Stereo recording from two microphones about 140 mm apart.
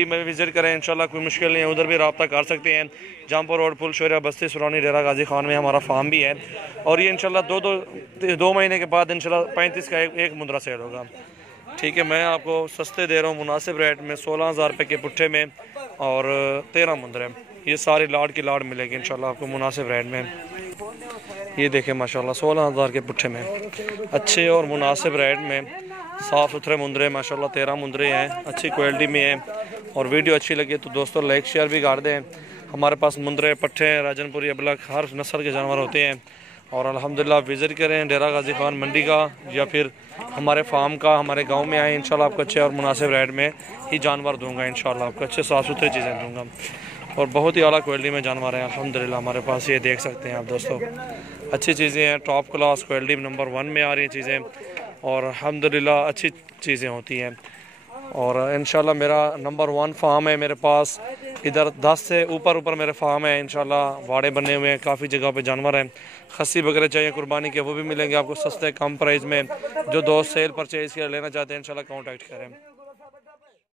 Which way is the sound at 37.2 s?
5° right (ahead or behind).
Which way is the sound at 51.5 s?
10° left (ahead or behind).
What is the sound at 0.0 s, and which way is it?
A man's voice, 20° left (ahead or behind).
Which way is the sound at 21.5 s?
5° left (ahead or behind).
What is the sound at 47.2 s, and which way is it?
A man's voice, centre (ahead or behind).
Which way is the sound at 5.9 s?
10° right (ahead or behind).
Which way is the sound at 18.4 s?
5° left (ahead or behind).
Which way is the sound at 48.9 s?
10° left (ahead or behind).